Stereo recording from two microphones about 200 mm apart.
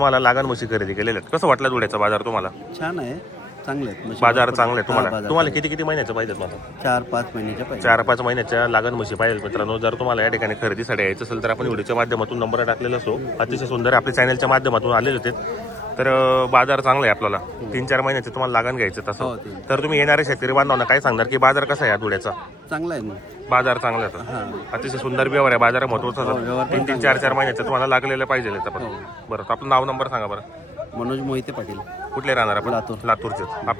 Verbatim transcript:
तुम्हाला लागण म्हशी खरेदी केलेल्या आहेत. कसं वाटलं धुळ्याचा बाजार तुम्हाला? छान आहे, चांगले आहेत बाजार, चांगले आहे. तुम्हाला तुम्हाला किती किती महिन्याचं पाहिजेत? मला चार पाच महिन्याच्या पाहिजे. चार पाच महिन्याच्या लागण म्हशी पाहिजे मित्रांनो. जर तुम्हाला या ठिकाणी खरेदीसाठी यायचं असेल तर आपण व्हिडिओच्या माध्यमातून नंबर टाकलेला असो. अतिशय सुंदर आपल्या चॅनलच्या माध्यमातून आलेले होते. तर बाजार चांगला आहे आपल्याला. तीन चार महिन्याचे तुम्हाला लागण घ्यायचं तसं तर तुम्ही येणारे शेतकरी बांधवांना काय सांगणार की बाजार कसा आहे धुळ्याचा? चांगला आहे, बाजार चांगला आहे. अतिशय सुंदर व्यवहार आहे. बाजार महत्वाचा तीन तीन चार चार महिन्याचे तुम्हाला लागलेलं पाहिजे. बरं, आपलं नाव नंबर सांगा बरं. मनोज मोहिते पाटील. कुठले राहणार आपण? लातूर. लातूरचे.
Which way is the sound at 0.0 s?
20° left (ahead or behind).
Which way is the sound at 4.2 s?
10° left (ahead or behind).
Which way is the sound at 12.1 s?
30° left (ahead or behind).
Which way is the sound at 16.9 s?
5° left (ahead or behind).